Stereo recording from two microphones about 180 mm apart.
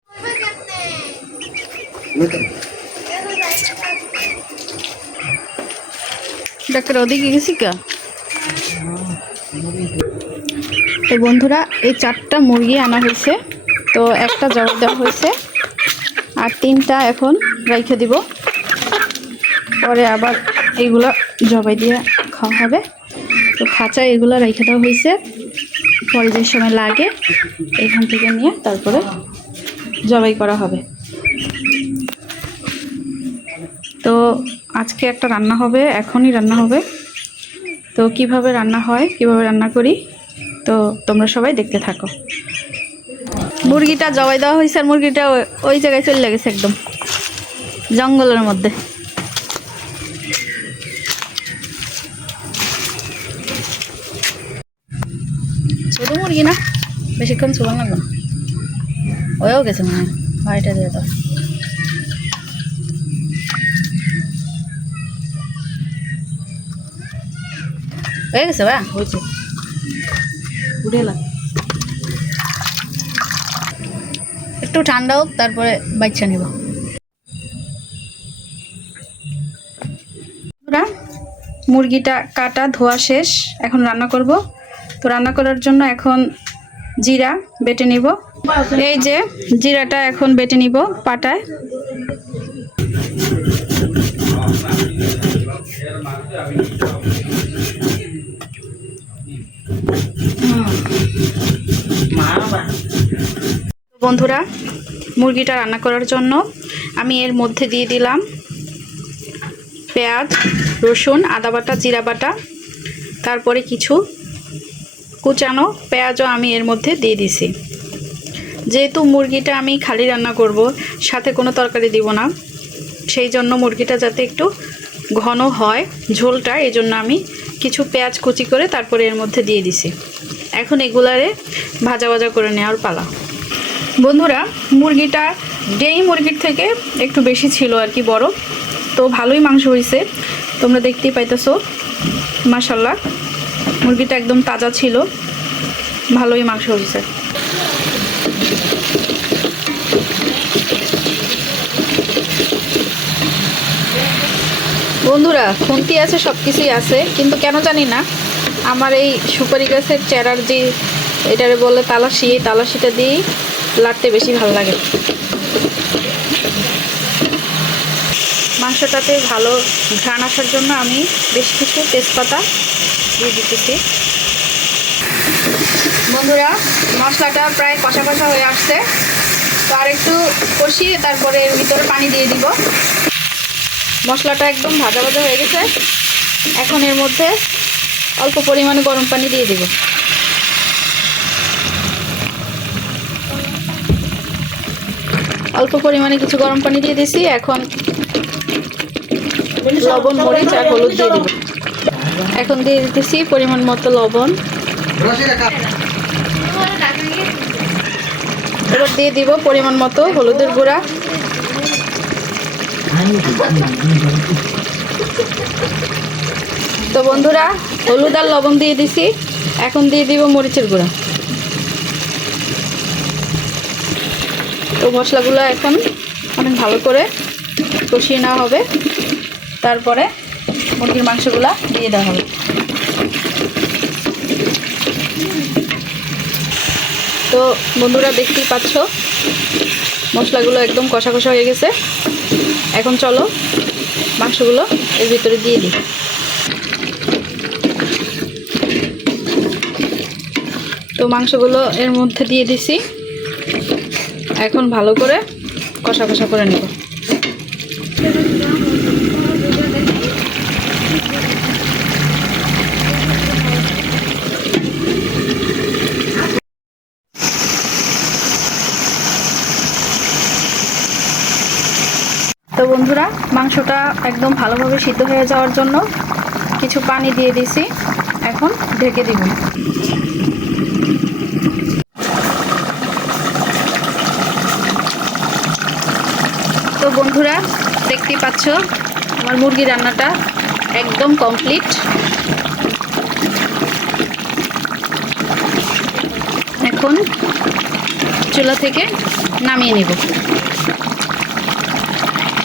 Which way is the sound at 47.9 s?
5° right (ahead or behind).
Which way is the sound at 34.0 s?
10° right (ahead or behind).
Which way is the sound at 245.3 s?
Centre (ahead or behind).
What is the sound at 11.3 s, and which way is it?
Speech, 15° left (ahead or behind).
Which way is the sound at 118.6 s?
5° right (ahead or behind).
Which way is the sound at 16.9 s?
5° right (ahead or behind).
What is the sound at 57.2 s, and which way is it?
Speech, 5° right (ahead or behind).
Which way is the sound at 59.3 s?
5° right (ahead or behind).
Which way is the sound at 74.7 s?
Centre (ahead or behind).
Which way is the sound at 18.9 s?
Centre (ahead or behind).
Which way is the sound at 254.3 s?
Centre (ahead or behind).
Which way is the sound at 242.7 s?
5° right (ahead or behind).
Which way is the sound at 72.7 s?
Centre (ahead or behind).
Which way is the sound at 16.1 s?
5° right (ahead or behind).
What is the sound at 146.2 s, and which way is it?
Speech, 5° right (ahead or behind).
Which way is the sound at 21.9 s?
10° left (ahead or behind).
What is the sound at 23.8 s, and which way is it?
Speech, 5° left (ahead or behind).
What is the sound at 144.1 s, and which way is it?
Speech, 5° right (ahead or behind).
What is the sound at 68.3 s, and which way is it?
Speech, 5° right (ahead or behind).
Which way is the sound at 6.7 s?
5° left (ahead or behind).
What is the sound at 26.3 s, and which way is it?
Speech, 15° left (ahead or behind).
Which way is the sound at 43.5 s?
5° right (ahead or behind).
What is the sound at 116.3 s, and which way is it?
Speech, 5° right (ahead or behind).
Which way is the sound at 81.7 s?
Centre (ahead or behind).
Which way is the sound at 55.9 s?
25° right (ahead or behind).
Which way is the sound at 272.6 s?
15° right (ahead or behind).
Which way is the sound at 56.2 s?
5° right (ahead or behind).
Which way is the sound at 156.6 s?
Centre (ahead or behind).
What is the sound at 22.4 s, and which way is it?
Speech, centre (ahead or behind).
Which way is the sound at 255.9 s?
5° left (ahead or behind).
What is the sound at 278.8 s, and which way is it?
Speech, 10° right (ahead or behind).